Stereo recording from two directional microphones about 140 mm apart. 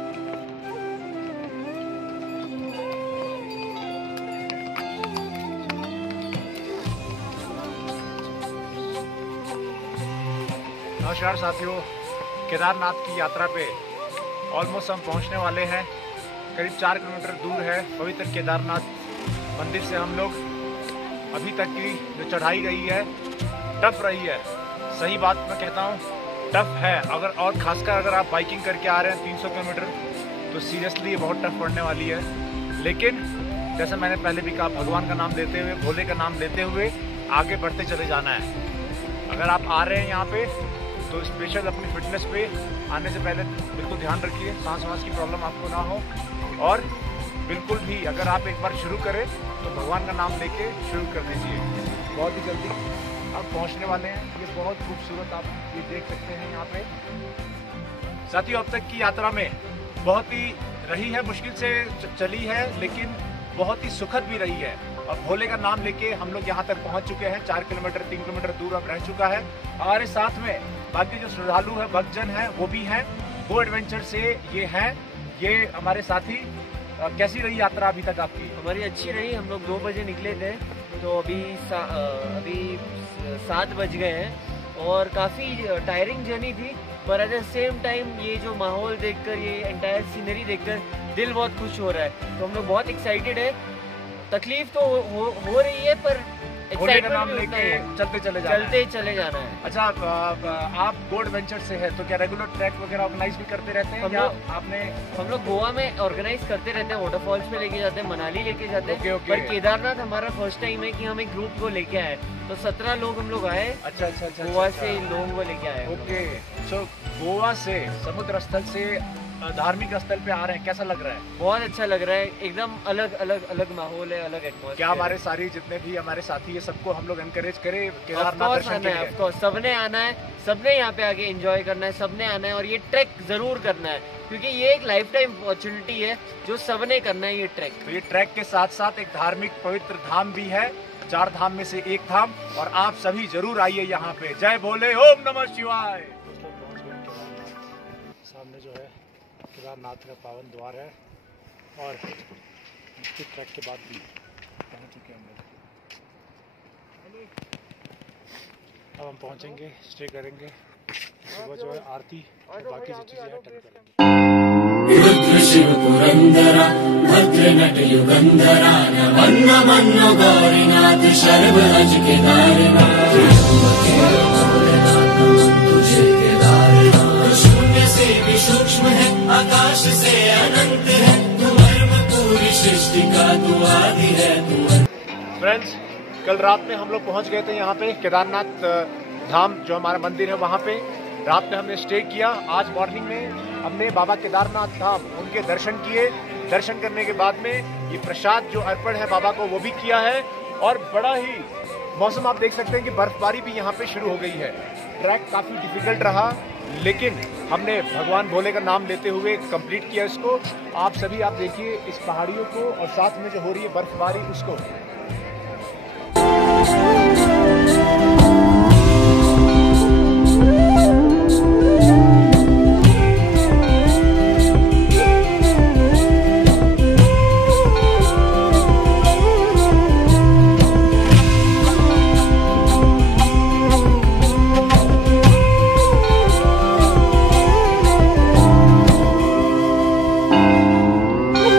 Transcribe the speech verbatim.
नमस्कार साथियों, केदारनाथ की यात्रा पे ऑलमोस्ट हम पहुंचने वाले हैं। करीब चार किलोमीटर दूर है पवित्र केदारनाथ मंदिर से हम लोग। अभी तक की जो चढ़ाई रही है टफ रही है। सही बात मैं कहता हूँ, टफ है। अगर और खासकर अगर आप बाइकिंग करके आ रहे हैं तीन सौ किलोमीटर तो सीरियसली ये बहुत टफ पड़ने वाली है। लेकिन जैसे मैंने पहले भी कहा, भगवान का नाम लेते हुए, भोले का नाम लेते हुए आगे बढ़ते चले जाना है। अगर आप आ रहे हैं यहाँ पे तो स्पेशल अपनी फिटनेस पे आने से पहले बिल्कुल ध्यान रखिए, सांस वांस की प्रॉब्लम आपको ना हो। और बिल्कुल भी अगर आप एक बार शुरू करें तो भगवान का नाम लेके शुरू कर दीजिए। बहुत ही जल्दी आप पहुंचने वाले हैं। ये बहुत खूबसूरत आप ये देख सकते हैं यहाँ पे। साथियों, अब तक की यात्रा में बहुत ही रही है, मुश्किल से चली है, लेकिन बहुत ही सुखद भी रही है। और भोले का नाम लेके हम लोग यहाँ तक पहुँच चुके हैं। चार किलोमीटर तीन किलोमीटर दूर अब रह चुका है। हमारे साथ में बाकी जो श्रद्धालु है, भक्तजन हैं, वो भी हैं। गो एडवेंचर से ये हैं, ये हमारे साथी। कैसी रही यात्रा अभी तक आपकी? हमारी अच्छी रही। हम लोग दो बजे निकले थे तो अभी सा, अभी सात बज गए हैं और काफ़ी टायरिंग जर्नी थी। पर एट द सेम टाइम ये जो माहौल देखकर, ये एंटायर सीनरी देखकर दिल बहुत खुश हो रहा है। तो हम लोग बहुत एक्साइटेड है। तकलीफ तो हो, हो, हो रही है पर एक्साइटमेंट नाम लेके चलते चले जाना चलते है। चले जाना है। अच्छा, आप गो एडवेंचर से है तो क्या रेगुलर ट्रैक वगैरह ऑर्गेनाइज भी करते रहते हैं? हम या आपने हम लोग गोवा में ऑर्गेनाइज करते रहते हैं, वाटरफॉल्स पे लेके जाते हैं, मनाली लेके जाते हैं। okay, okay. पर केदारनाथ हमारा फर्स्ट टाइम है कि हम एक ग्रुप को लेके आए। तो सत्रह लोग हम लोग आए। अच्छा अच्छा अच्छा गोवा अच्छा, से लोगों को लेके आए। ओके, सो गोवा से समुद्र स्थल से धार्मिक स्थल पे आ रहे हैं, कैसा लग रहा है? बहुत अच्छा लग रहा है। एकदम अलग अलग अलग माहौल है, अलग एटमॉस्फेयर। क्या हमारे सारी जितने भी हमारे साथी है सबको हम लोग एनकरेज करें केदारनाथ दर्शन के लिए? ऑफ कोर्स, सबने आना है, सबने यहाँ पे आके एंजॉय करना है, सबने आना है और ये ट्रैक जरूर करना है, क्योंकि ये एक लाइफ टाइम अपॉर्चुनिटी है जो सबने करना है ये ट्रैक। तो ये ट्रैक के साथ साथ एक धार्मिक पवित्र धाम भी है, चार धाम में से एक धाम। और आप सभी जरूर आइए यहाँ पे। जय भोले, ओम नमः शिवाय। सामने जो है केदारनाथ का पावन द्वार है और मुश्किल ट्रैक के बाद भी पहुँच चुके हम लोग। अब हम पहुँचेंगे, स्टे करेंगे, सुबह जो है आरती और बाकी जो चीज़ें अटेंड करेंगे। रुद्र शिव पुरंदरा भद्र नट युगंधरा नमन्न मन्नो गौरीनाथ शर्व अज केदारनाथ। तुझे केदारनाथ शून्य से भी सूक्ष्म है, आकाश से अनंत है, तू मर्म पूरी सृष्टि का तू आदि है तू। फ्रेंड्स, कल रात में हम लोग पहुंच गए थे यहाँ पे केदारनाथ धाम जो हमारा मंदिर है वहाँ पे। रात में हमने स्टे किया। आज मॉर्निंग में हमने बाबा केदारनाथ धाम उनके दर्शन किए। दर्शन करने के बाद में ये प्रसाद जो अर्पण है बाबा को वो भी किया है। और बड़ा ही मौसम आप देख सकते हैं कि बर्फबारी भी यहाँ पे शुरू हो गई है। ट्रैक काफ़ी डिफिकल्ट रहा, लेकिन हमने भगवान भोले का नाम लेते हुए कंप्लीट किया इसको। आप सभी आप देखिए इस पहाड़ियों को और साथ में जो हो रही है बर्फबारी उसको।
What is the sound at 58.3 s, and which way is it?
Speech, 5° left (ahead or behind).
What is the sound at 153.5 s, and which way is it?
Speech, 40° right (ahead or behind).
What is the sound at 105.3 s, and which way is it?
Speech, 5° right (ahead or behind).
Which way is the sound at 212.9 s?
55° left (ahead or behind).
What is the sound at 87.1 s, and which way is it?
Speech, 15° right (ahead or behind).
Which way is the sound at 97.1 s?
15° left (ahead or behind).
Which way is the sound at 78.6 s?
Centre (ahead or behind).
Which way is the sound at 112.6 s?
20° right (ahead or behind).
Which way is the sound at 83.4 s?
10° right (ahead or behind).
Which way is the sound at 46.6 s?
5° right (ahead or behind).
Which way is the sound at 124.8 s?
15° left (ahead or behind).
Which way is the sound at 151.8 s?
20° right (ahead or behind).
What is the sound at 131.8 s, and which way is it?
Speech, 20° right (ahead or behind).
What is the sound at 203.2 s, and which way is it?
A man's voice, centre (ahead or behind).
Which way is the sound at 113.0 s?
5° right (ahead or behind).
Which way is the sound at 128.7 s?
15° right (ahead or behind).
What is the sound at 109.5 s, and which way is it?
Speech, 10° right (ahead or behind).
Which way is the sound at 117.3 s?
15° left (ahead or behind).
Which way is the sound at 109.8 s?
10° right (ahead or behind).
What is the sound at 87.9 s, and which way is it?
Music, 10° right (ahead or behind).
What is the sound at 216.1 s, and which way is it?
Music, centre (ahead or behind).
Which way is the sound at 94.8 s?
10° right (ahead or behind).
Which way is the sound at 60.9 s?
5° left (ahead or behind).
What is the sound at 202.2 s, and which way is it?
Speech, 15° left (ahead or behind).